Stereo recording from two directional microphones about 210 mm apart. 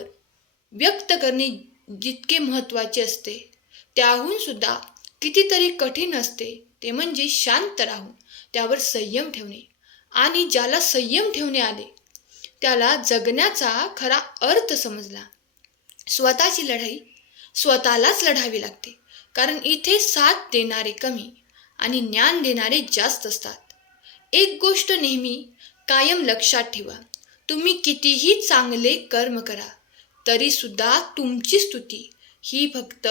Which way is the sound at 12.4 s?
35° left (ahead or behind).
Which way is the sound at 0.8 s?
35° left (ahead or behind).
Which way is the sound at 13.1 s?
35° left (ahead or behind).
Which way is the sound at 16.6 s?
35° left (ahead or behind).